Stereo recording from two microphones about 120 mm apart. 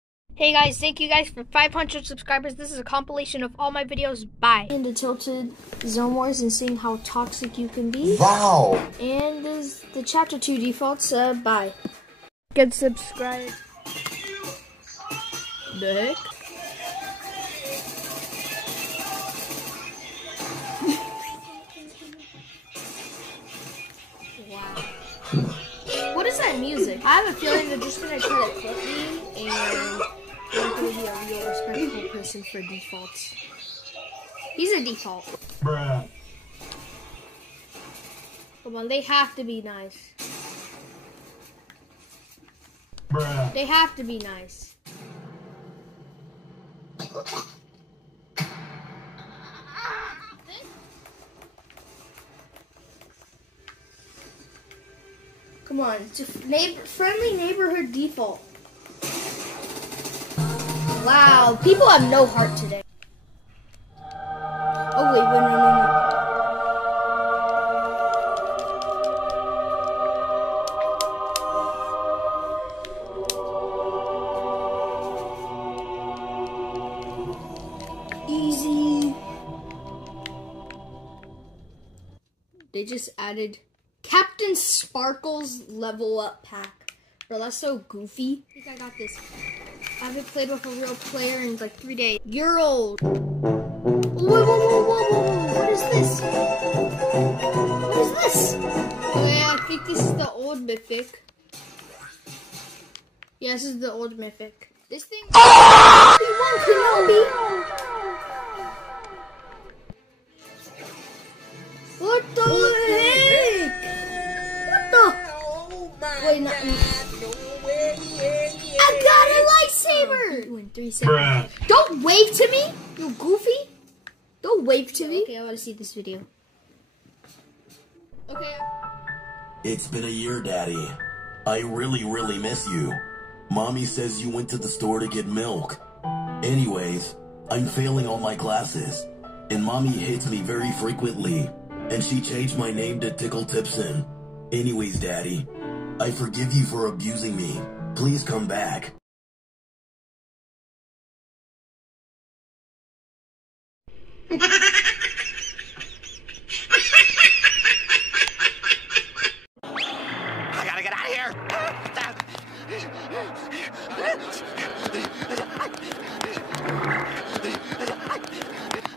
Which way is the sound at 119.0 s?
40° left (ahead or behind).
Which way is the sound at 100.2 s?
55° left (ahead or behind).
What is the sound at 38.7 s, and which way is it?
A woman's voice, 60° left (ahead or behind).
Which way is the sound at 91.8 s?
20° left (ahead or behind).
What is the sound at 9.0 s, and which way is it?
A woman's voice, 55° left (ahead or behind).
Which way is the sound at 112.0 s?
40° left (ahead or behind).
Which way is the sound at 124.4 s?
35° left (ahead or behind).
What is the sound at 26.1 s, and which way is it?
Music, 65° left (ahead or behind).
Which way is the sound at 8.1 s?
5° right (ahead or behind).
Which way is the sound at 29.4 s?
5° left (ahead or behind).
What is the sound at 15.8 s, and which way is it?
Speech, 70° left (ahead or behind).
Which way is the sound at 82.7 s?
40° left (ahead or behind).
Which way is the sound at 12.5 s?
20° right (ahead or behind).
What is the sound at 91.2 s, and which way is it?
Speech, 40° left (ahead or behind).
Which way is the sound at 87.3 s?
60° left (ahead or behind).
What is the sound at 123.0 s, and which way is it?
A child's voice, 55° left (ahead or behind).